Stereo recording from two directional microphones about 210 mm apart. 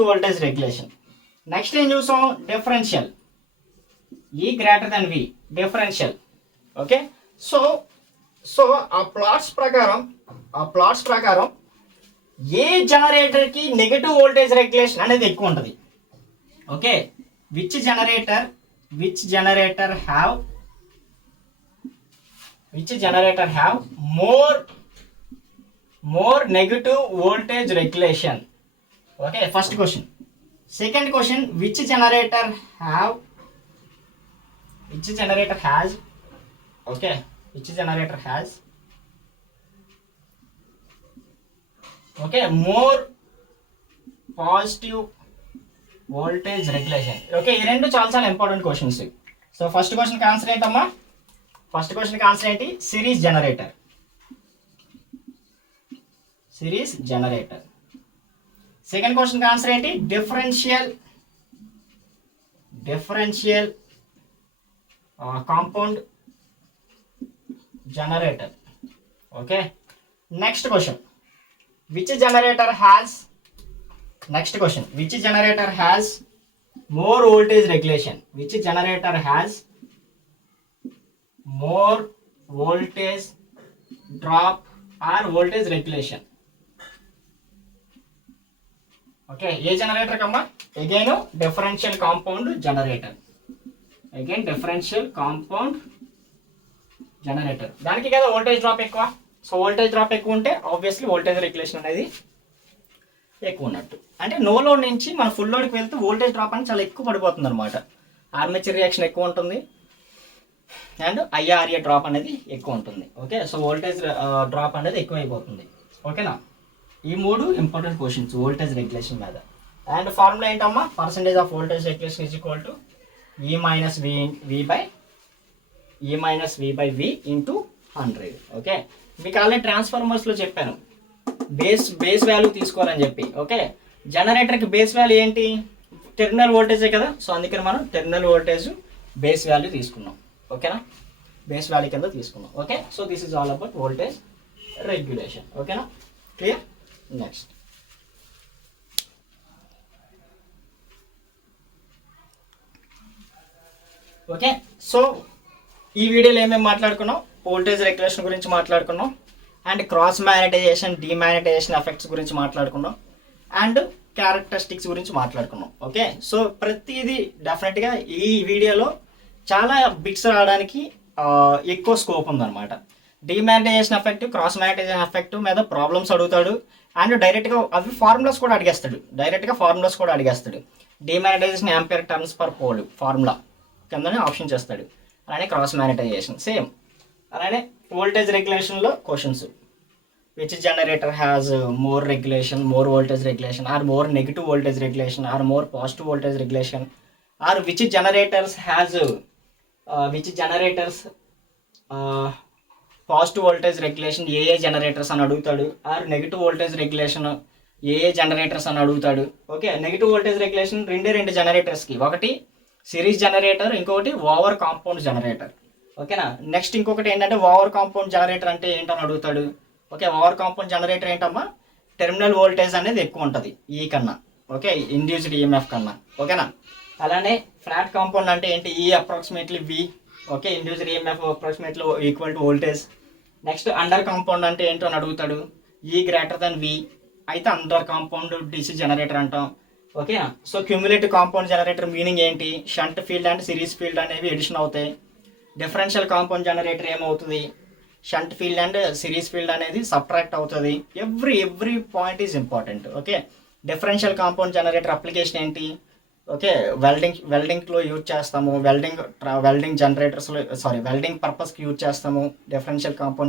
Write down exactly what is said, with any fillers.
Voltage regulation. Next ఏం చూసాం, differential, ఈ greater then we, differential. Okay, so so ఆ ప్లాట్స్ ప్రకారం ఆ ప్లాట్స్ ప్రకారం ఏ జనరేటర్కి నెగటివ్ వోల్టేజ్ రెగ్యులేషన్ అనేది ఎక్కువ ఉంటుంది. Okay, which generator which generator have which generator have more more negative voltage regulation. Okay, first question. Second question, which generator have which generator has okay which generator has okay more positive voltage regulation. Okay, ఈ రెండు చాలా చాలా important questions. So first క్వశ్చన్కి answer ఏంటమ్మా, first క్వశ్చన్కి answer ఏంటి, series generator. Series generator. Second క్వశ్చన్కి answer ఏంటి, differential differential compound generator. Okay, next question, which generator has next question which generator has more voltage regulation. Which generator has more voltage drop are voltage regulation. Okay, A generator కమ్మా, again differential compound generator. Again differential compound generator. దానికి కదా voltage drop ఎక్కువ. So voltage drop ఎక్కువ ఉంటే obviously voltage regulation అనేది ఎక్కువ ఉన్నట్టు. అంటే no load నుంచి మన ఫుల్ లోడ్కి వెళ్తే వోల్టేజ్ డ్రాప్ అనేది చాలా ఎక్కువ పడిపోతుంది అనమాట. ఆర్మేచర్ రియాక్షన్ ఎక్కువ ఉంటుంది అండ్ ఐఆర్ఏ డ్రాప్ అనేది ఎక్కువ ఉంటుంది. ఓకే, సో వోల్టేజ్ డ్రాప్ అనేది ఎక్కువ అయిపోతుంది. ఓకేనా, ఈ మూడు ఇంపార్టెంట్ క్వశ్చన్స్ వోల్టేజ్ రెగ్యులేషన్ మీద. అండ్ ఫార్ములా ఏంటమ్మా, percentage of voltage regulation is equal to ఈ మైనస్ వి వి బై ఈ minus we by V into hundred. Okay, మీకు ఆల్రెడీ ట్రాన్స్ఫార్మర్స్లో చెప్పాను బేస్ బేస్ వాల్యూ తీసుకోవాలని చెప్పి. ఓకే, జనరేటర్కి బేస్ వాల్యూ ఏంటి, terminal వోల్టేజే కదా. సో అందుకని మనం టెర్మినల్ వోల్టేజ్ బేస్ వాల్యూ తీసుకున్నాం. ఓకేనా, బేస్ వాల్యూ కింద తీసుకున్నాం. Okay, so this is all about voltage regulation. ఓకేనా, క్లియర్. నెక్స్ట్ ఓకే, సో ఈ వీడియోలో ఏమేమి మాట్లాడుకున్నాం, వోల్టేజ్ రెగ్యులేషన్ గురించి మాట్లాడుకున్నాం అండ్ క్రాస్ మ్యాగ్నటైజేషన్ డిమాగ్నటైజేషన్ ఎఫెక్ట్స్ గురించి మాట్లాడుకున్నాం అండ్ క్యారెక్టరిస్టిక్స్ గురించి మాట్లాడుకున్నాం. ఓకే, సో ప్రతిదీ డెఫినెట్గా ఈ వీడియోలో చాలా బిట్స్ రావడానికి ఎక్కువ స్కోప్ ఉందన్నమాట. డిమాగ్నటైజేషన్ ఎఫెక్ట్, క్రాస్ మ్యాగ్నటైజేషన్ ఎఫెక్ట్ మీద ప్రాబ్లమ్స్ అడుగుతాడు అండ్ డైరెక్ట్గా అవి ఫార్ములాస్ కూడా అడిగేస్తాడు. డైరెక్ట్గా ఫార్ములాస్ కూడా అడిగేస్తాడు. డిమాగ్నటైజేషన్ ampere turns per pole formula కిందనే ఆప్షన్ చేస్తాడు. అలానే క్రాస్ మ్యాగ్నటైజేషన్ సేమ్. అలానే voltage రెగ్యులేషన్లో questions, which generator has more regulation more voltage regulation are more negative voltage regulation are more positive voltage regulation are which generators has which generators positive voltage regulation A A generators అని అడుగుతాడు. Or negative voltage regulation A A generators అని అడుగుతాడు. Okay, negative voltage regulation రెండే రెండు జనరేటర్స్కి, ఒకటి series generator, ఇంకొకటి over compound generator. ఓకేనా, next ఇంకొకటి ఏంటంటే ఓవర్ కాంపౌండ్ జనరేటర్ అంటే ఏంటని అడుగుతాడు. ఓకే, ఓవర్ కాంపౌండ్ జనరేటర్ ఏంటమ్మా, టెర్మినల్ వోల్టేజ్ అనేది ఎక్కువ ఉంటుంది ఈ కన్నా. ఓకే, ఇండ్యూస్డ్ ఈఎంఎఫ్ కన్నా. ఓకేనా, అలానే ఫ్లాట్ కాంపౌండ్ అంటే ఏంటి, ఈ approximately we. Okay, induced EMF approximately equal to voltage. Next under compound అంటే ఏంటో అని అడుగుతాడు, ఈ గ్రేటర్ దెన్ వి అయితే అండర్ కాంపౌండ్ డిసి జనరేటర్ అంటాం. ఓకేనా, so cumulative compound generator meaning ఏంటి, shunt field and series field అనేవి ఎడిషన్ అవుతాయి. డిఫరెన్షియల్ కాంపౌండ్ జనరేటర్ ఏమవుతుంది, shunt field and series field అనేది సబ్ట్రాక్ట్ అవుతుంది. Every every point is important. Okay, differential compound generator application ఏంటి, okay welding వెల్డింగ్లో use చేస్తాము, welding welding జనరేటర్స్లో sorry welding పర్పస్కి use చేస్తాము differential compound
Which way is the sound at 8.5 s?
10° left (ahead or behind).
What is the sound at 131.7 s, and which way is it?
Speech, 5° right (ahead or behind).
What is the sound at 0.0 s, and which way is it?
Speech, centre (ahead or behind).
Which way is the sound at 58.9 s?
15° left (ahead or behind).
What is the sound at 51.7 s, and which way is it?
A woman's voice, 10° left (ahead or behind).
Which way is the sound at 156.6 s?
Centre (ahead or behind).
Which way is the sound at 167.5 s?
Centre (ahead or behind).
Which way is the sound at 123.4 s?
10° left (ahead or behind).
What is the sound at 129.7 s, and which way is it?
Speech, 10° right (ahead or behind).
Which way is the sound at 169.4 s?
Centre (ahead or behind).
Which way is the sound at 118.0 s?
15° left (ahead or behind).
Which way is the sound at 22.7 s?
10° left (ahead or behind).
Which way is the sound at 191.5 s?
5° left (ahead or behind).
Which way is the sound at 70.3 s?
10° left (ahead or behind).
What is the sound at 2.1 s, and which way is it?
Speech, centre (ahead or behind).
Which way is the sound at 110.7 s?
5° left (ahead or behind).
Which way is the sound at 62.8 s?
10° left (ahead or behind).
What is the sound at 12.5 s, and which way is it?
Speech, 10° left (ahead or behind).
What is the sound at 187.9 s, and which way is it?
Speech, centre (ahead or behind).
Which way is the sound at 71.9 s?
10° left (ahead or behind).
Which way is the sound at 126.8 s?
10° right (ahead or behind).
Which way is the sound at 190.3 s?
5° right (ahead or behind).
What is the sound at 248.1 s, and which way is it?
Speech, centre (ahead or behind).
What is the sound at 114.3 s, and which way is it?
Speech, 10° left (ahead or behind).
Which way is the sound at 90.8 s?
15° left (ahead or behind).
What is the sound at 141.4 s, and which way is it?
Speech, 15° left (ahead or behind).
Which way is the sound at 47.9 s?
10° left (ahead or behind).